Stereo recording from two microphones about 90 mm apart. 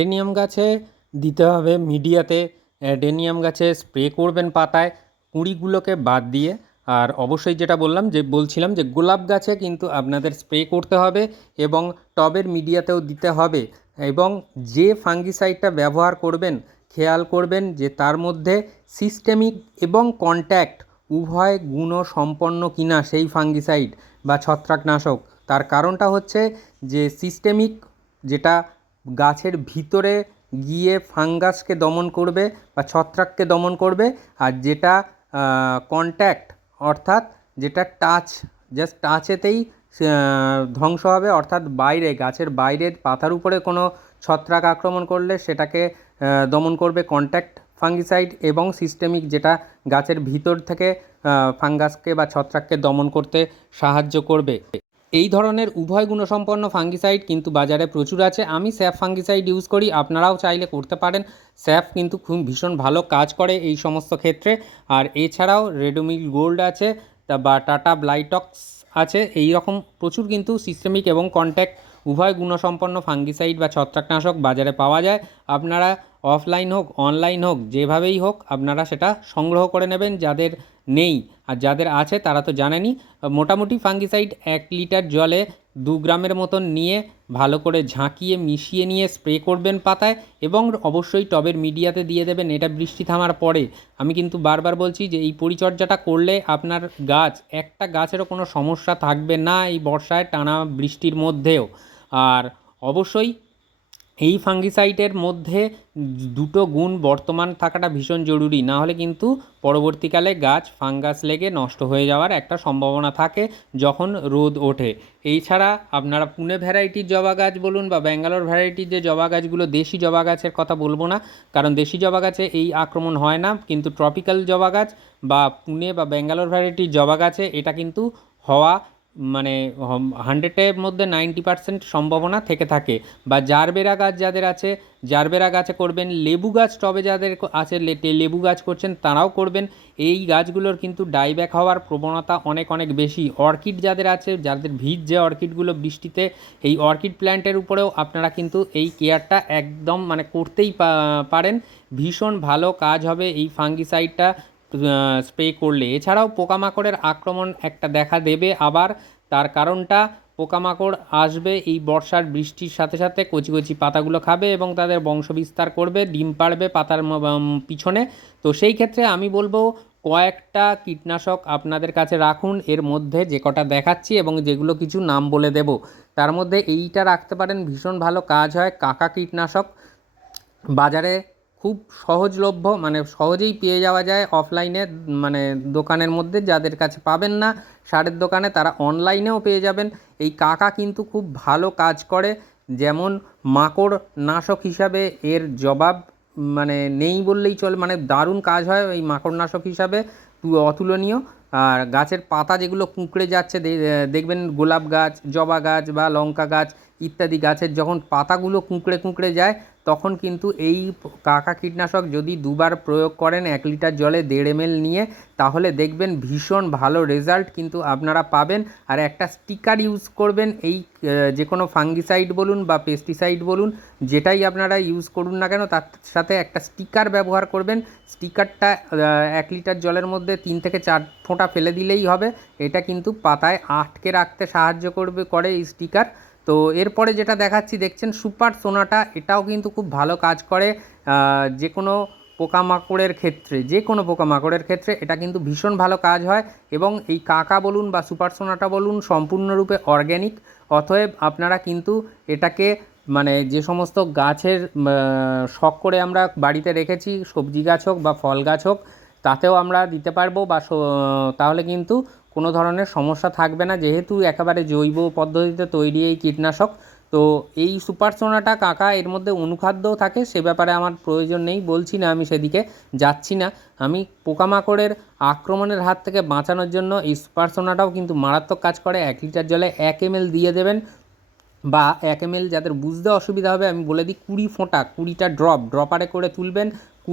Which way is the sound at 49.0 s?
30° right (ahead or behind).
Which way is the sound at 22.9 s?
35° right (ahead or behind).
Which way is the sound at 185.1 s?
15° right (ahead or behind).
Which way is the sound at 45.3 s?
25° right (ahead or behind).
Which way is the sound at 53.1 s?
85° right.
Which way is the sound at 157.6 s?
70° right (ahead or behind).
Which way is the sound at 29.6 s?
20° right (ahead or behind).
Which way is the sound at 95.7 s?
60° right (ahead or behind).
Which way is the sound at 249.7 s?
20° right (ahead or behind).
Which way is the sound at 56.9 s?
55° right (ahead or behind).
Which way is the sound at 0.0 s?
90° right.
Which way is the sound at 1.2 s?
70° right (ahead or behind).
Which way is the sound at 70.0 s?
50° right (ahead or behind).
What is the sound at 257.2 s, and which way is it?
Speech, 20° right (ahead or behind).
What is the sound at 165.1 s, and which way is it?
Speech, 50° right (ahead or behind).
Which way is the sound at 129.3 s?
70° right (ahead or behind).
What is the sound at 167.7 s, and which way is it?
Speech, 55° right (ahead or behind).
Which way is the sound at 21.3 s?
30° right (ahead or behind).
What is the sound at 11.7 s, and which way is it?
Speech, 35° right (ahead or behind).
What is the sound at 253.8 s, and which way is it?
Speech, 25° right (ahead or behind).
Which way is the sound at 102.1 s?
65° right (ahead or behind).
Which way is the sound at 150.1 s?
50° right (ahead or behind).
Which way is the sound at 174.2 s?
45° right (ahead or behind).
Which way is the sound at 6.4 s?
85° right.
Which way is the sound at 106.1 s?
50° right (ahead or behind).